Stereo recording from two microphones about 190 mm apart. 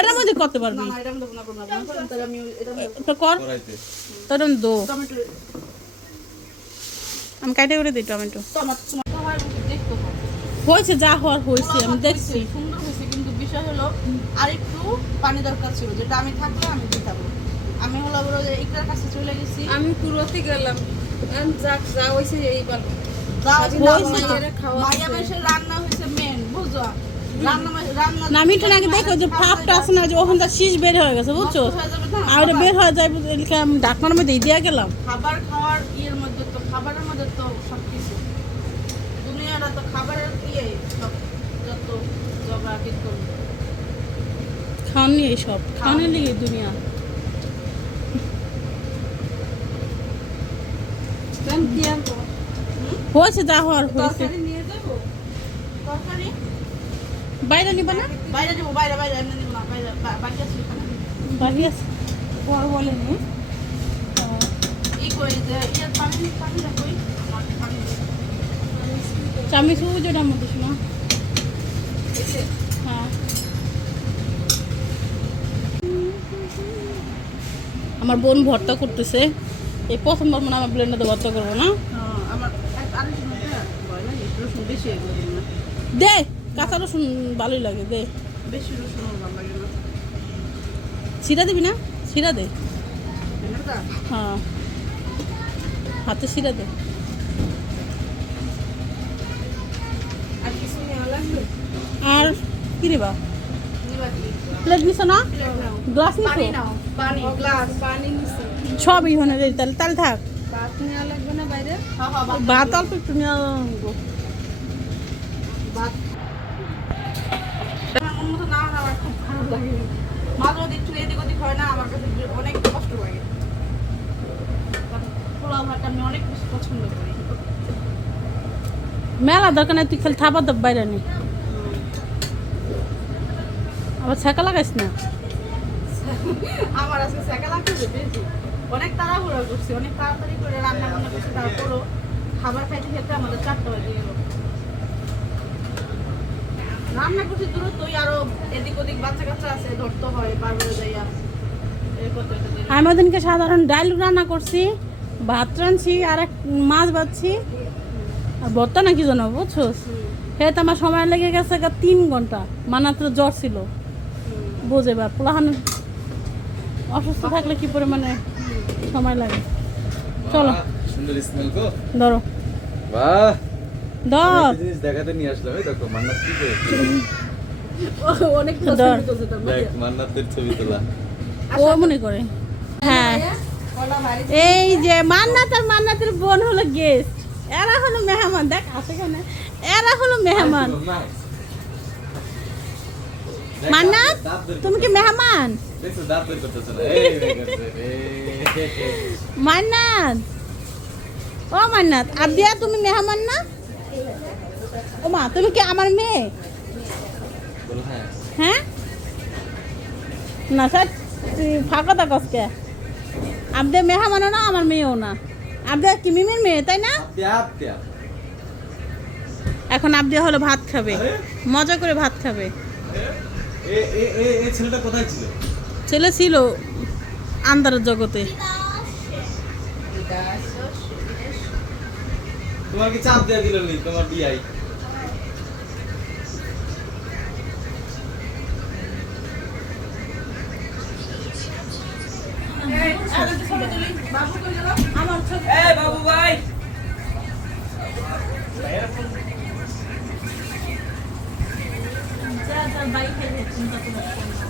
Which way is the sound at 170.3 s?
20° right (ahead or behind).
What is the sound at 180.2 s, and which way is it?
Speech, 40° left (ahead or behind).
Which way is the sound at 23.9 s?
35° left (ahead or behind).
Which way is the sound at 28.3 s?
30° left (ahead or behind).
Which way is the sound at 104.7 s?
5° right (ahead or behind).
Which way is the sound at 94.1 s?
30° left (ahead or behind).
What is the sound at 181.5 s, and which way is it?
Speech, 5° right (ahead or behind).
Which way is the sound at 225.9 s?
25° left (ahead or behind).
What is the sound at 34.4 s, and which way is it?
A woman's voice, 30° left (ahead or behind).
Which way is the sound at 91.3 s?
30° left (ahead or behind).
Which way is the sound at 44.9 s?
50° left (ahead or behind).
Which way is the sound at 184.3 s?
5° left (ahead or behind).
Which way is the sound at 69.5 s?
40° left (ahead or behind).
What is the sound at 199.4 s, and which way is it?
A woman's voice, 5° right (ahead or behind).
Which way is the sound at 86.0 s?
30° left (ahead or behind).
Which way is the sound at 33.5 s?
20° left (ahead or behind).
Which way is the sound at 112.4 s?
25° left (ahead or behind).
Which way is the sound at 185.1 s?
Centre (ahead or behind).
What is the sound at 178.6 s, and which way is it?
Speech, centre (ahead or behind).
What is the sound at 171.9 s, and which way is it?
Speech, 10° left (ahead or behind).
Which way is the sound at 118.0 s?
5° left (ahead or behind).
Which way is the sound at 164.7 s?
15° right (ahead or behind).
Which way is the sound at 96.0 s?
30° left (ahead or behind).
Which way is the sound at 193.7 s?
5° right (ahead or behind).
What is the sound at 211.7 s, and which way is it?
A woman's voice, 5° left (ahead or behind).